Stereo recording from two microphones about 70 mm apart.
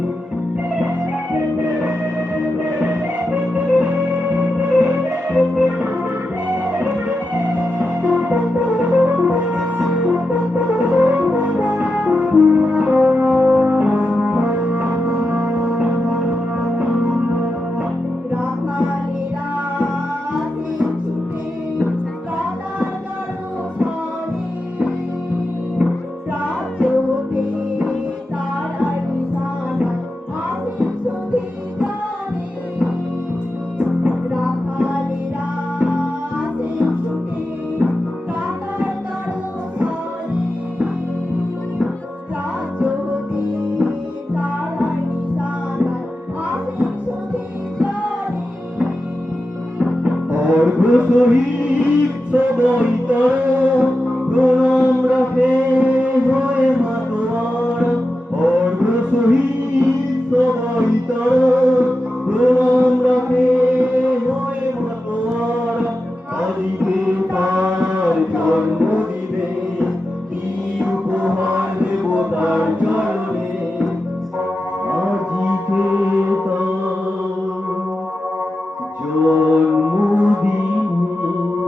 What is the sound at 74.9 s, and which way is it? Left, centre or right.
Music, centre.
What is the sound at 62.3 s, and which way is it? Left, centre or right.
Mantra, centre.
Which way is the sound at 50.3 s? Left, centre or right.
Centre.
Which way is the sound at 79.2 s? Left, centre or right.
Centre.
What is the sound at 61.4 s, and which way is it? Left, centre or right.
Music, centre.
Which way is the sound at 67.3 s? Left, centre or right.
Centre.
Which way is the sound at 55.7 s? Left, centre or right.
Centre.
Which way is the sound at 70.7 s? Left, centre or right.
Centre.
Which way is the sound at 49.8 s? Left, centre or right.
Centre.